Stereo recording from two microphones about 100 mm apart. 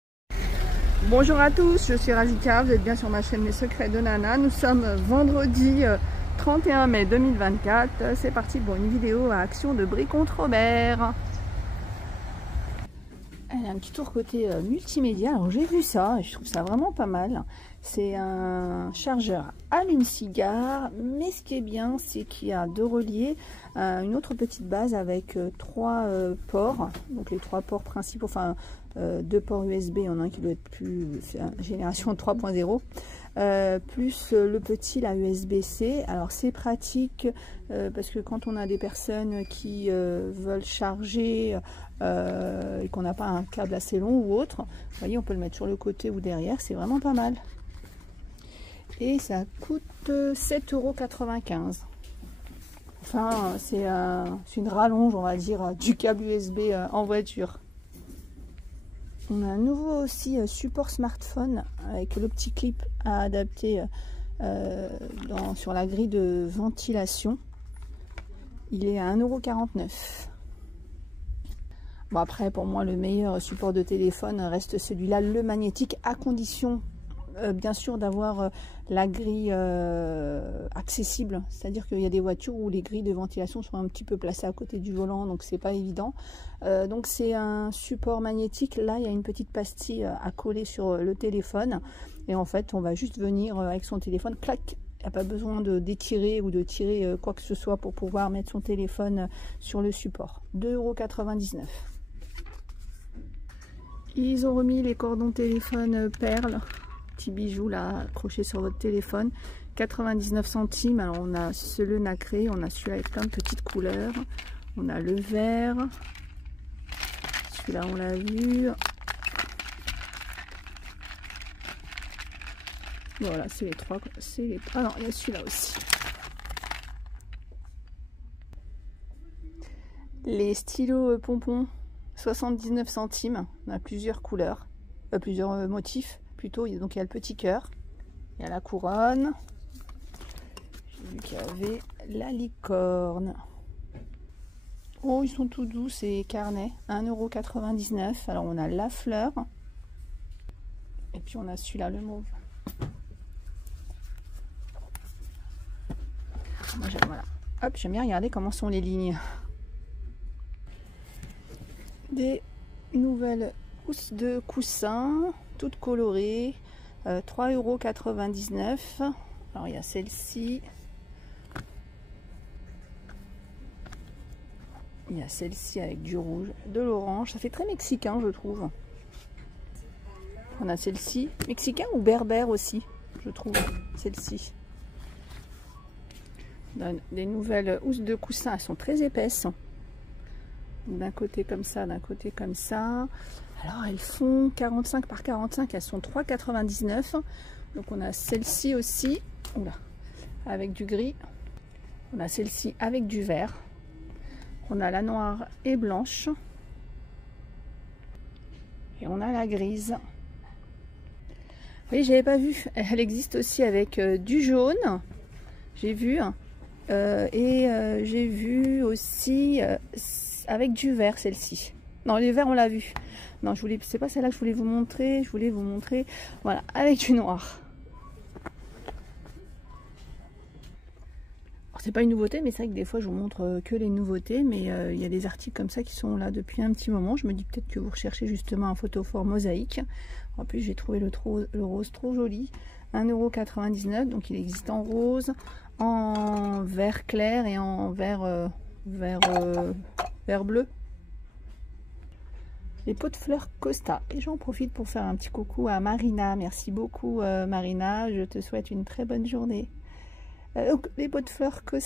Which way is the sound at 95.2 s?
30° left (ahead or behind).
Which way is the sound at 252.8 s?
20° left (ahead or behind).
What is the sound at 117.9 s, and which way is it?
Speech, 40° left (ahead or behind).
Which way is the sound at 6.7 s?
20° right (ahead or behind).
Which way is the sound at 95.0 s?
30° left (ahead or behind).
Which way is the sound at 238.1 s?
20° left (ahead or behind).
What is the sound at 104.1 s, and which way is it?
Speech, 25° left (ahead or behind).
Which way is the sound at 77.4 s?
20° left (ahead or behind).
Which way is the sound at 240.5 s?
15° left (ahead or behind).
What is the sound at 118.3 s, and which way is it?
Speech, 60° left (ahead or behind).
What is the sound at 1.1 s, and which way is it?
Speech, 20° right (ahead or behind).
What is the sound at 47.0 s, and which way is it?
Speech, 35° left (ahead or behind).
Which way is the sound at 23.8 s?
20° left (ahead or behind).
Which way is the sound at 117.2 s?
35° left (ahead or behind).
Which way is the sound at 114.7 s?
15° left (ahead or behind).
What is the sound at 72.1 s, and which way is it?
Speech, 10° left (ahead or behind).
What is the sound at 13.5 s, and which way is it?
A woman's voice, 5° left (ahead or behind).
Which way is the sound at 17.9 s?
10° left (ahead or behind).